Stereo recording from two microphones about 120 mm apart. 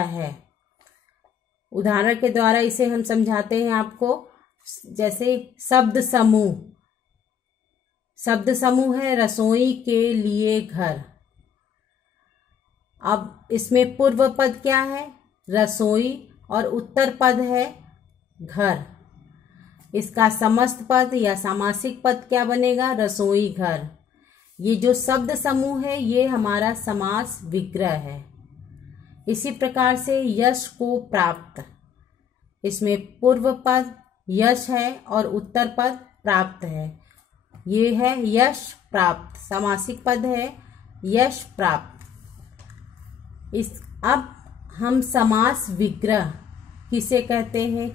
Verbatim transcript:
है। उदाहरण के द्वारा इसे हम समझाते हैं आपको। जैसे शब्द समूह, शब्द समूह है रसोई के लिए घर। अब इसमें पूर्व पद क्या है? रसोई, और उत्तर पद है घर। इसका समस्त पद या सामासिक पद क्या बनेगा? रसोई घर। ये जो शब्द समूह है ये हमारा समास विग्रह है। इसी प्रकार से यश को प्राप्त, इसमें पूर्व पद यश है और उत्तर पद प्राप्त है। ये है यश प्राप्त, सामासिक पद है यश प्राप्त। इस अब हम समास विग्रह किसे कहते हैं?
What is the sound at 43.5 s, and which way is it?
A woman's voice, 20° right (ahead or behind).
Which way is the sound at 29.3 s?
20° right (ahead or behind).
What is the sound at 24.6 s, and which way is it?
A woman's voice, 25° right (ahead or behind).